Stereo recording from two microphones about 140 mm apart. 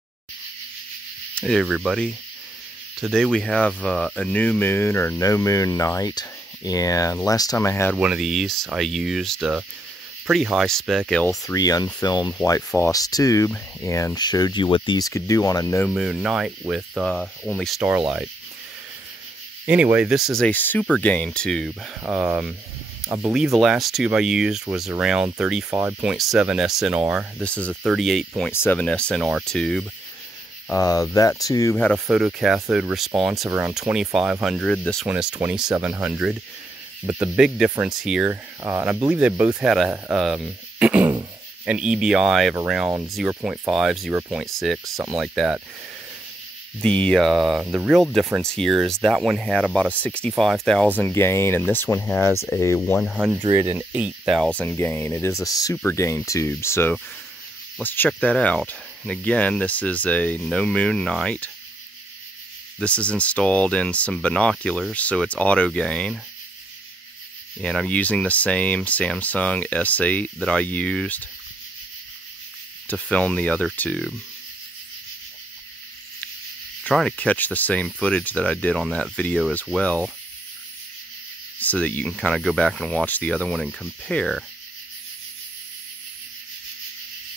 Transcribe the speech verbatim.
Hey everybody, today we have uh, a new moon or no moon night, and last time I had one of these I used a pretty high spec L three unfilmed white phos tube and showed you what these could do on a no moon night with uh, only starlight. Anyway, this is a super gain tube. Um, I believe the last tube I used was around thirty-five point seven S N R. This is a thirty-eight point seven S N R tube. Uh, that tube had a photocathode response of around twenty-five hundred. This one is twenty-seven hundred. But the big difference here, uh, and I believe they both had a um, an E B I of around zero point five, zero point six, something like that. The uh, the real difference here is that one had about a sixty-five thousand gain, and this one has a one hundred eight thousand gain. It is a super gain tube, so let's check that out. And again, this is a no moon night. This is installed in some binoculars, so it's auto gain. And I'm using the same Samsung S eight that I used to film the other tube. Trying to catch the same footage that I did on that video as well, so that you can kind of go back and watch the other one and compare.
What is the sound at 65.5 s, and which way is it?
Speech, 10° left (ahead or behind).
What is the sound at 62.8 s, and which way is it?
Speech, 10° left (ahead or behind).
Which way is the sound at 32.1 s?
5° right (ahead or behind).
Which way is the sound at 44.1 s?
15° right (ahead or behind).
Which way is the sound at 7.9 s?
5° right (ahead or behind).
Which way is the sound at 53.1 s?
10° right (ahead or behind).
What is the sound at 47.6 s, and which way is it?
Speech, 10° right (ahead or behind).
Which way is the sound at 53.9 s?
10° right (ahead or behind).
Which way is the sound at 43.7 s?
Centre (ahead or behind).